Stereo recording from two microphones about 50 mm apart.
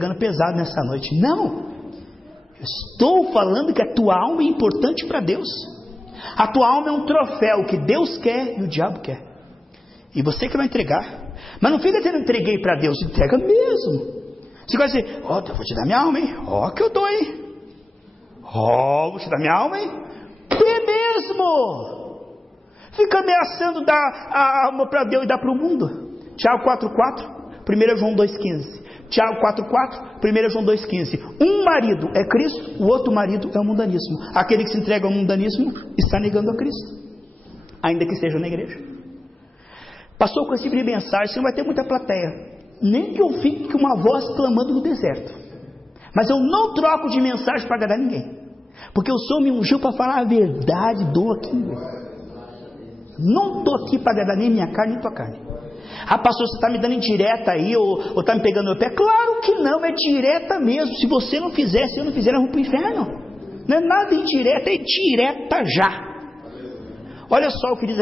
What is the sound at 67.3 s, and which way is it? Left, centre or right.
A man's voice, centre.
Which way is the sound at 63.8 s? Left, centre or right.
Left.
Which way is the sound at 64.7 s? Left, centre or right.
Centre.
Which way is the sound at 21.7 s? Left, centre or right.
Centre.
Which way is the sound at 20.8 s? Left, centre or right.
Centre.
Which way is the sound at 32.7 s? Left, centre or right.
Centre.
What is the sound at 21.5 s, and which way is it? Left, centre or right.
A man's voice, centre.